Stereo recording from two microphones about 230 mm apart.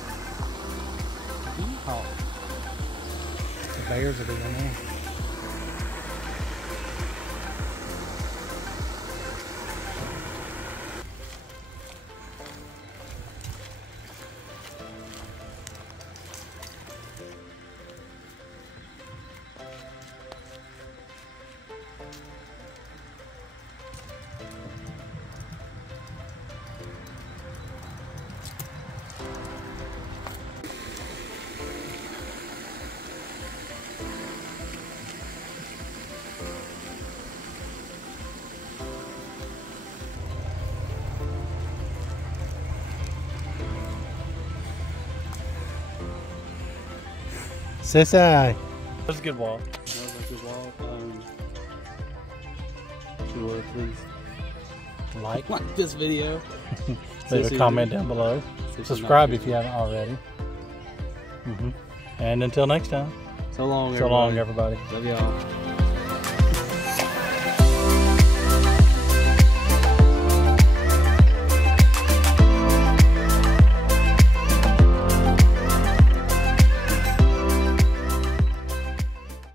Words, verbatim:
Oh, the bears will be in there. Sissy. That was a good walk. That was a good walk. Um, if you would please like, like this video. Leave Sissy a comment down below. Sissy Subscribe if you haven't already. Mm-hmm. And until next time. So long, so everybody. long, everybody. Love y'all.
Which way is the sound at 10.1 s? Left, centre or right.
Centre.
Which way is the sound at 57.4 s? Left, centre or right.
Centre.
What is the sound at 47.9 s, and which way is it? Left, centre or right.
Speech, centre.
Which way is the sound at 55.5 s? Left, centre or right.
Centre.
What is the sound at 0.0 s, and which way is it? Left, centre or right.
Music, centre.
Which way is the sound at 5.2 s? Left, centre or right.
Centre.